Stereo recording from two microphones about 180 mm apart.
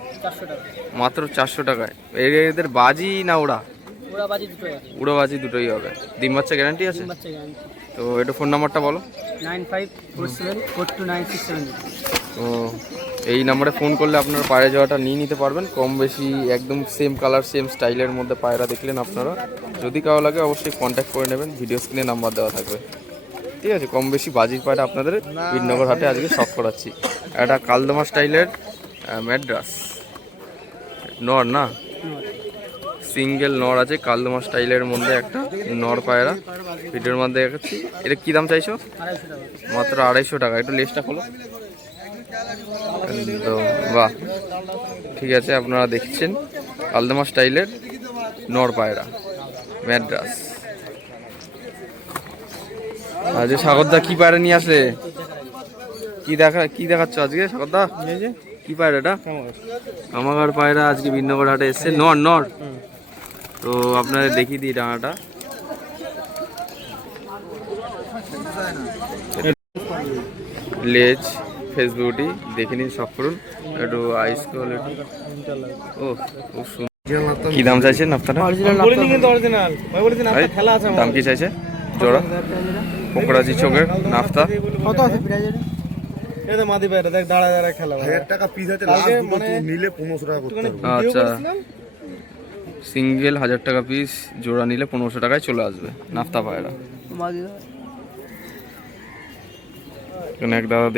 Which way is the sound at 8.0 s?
5° right (ahead or behind).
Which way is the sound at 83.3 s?
10° right (ahead or behind).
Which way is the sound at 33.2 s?
5° right (ahead or behind).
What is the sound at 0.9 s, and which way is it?
A man's voice, 5° right (ahead or behind).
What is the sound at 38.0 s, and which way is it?
Speech, 10° right (ahead or behind).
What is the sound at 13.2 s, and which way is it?
A man's voice, centre (ahead or behind).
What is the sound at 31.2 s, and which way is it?
Speech, 15° right (ahead or behind).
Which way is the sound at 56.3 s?
20° right (ahead or behind).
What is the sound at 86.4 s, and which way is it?
A man's voice, 75° right (ahead or behind).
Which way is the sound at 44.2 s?
55° right (ahead or behind).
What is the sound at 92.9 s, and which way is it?
A man's voice, centre (ahead or behind).